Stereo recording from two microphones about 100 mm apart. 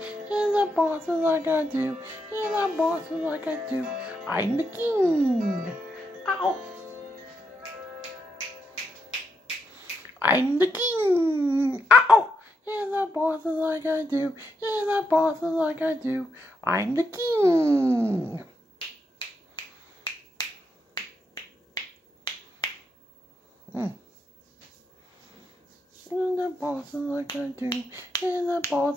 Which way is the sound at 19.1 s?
50° left (ahead or behind).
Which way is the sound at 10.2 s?
20° right (ahead or behind).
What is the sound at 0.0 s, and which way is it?
Speech, 10° right (ahead or behind).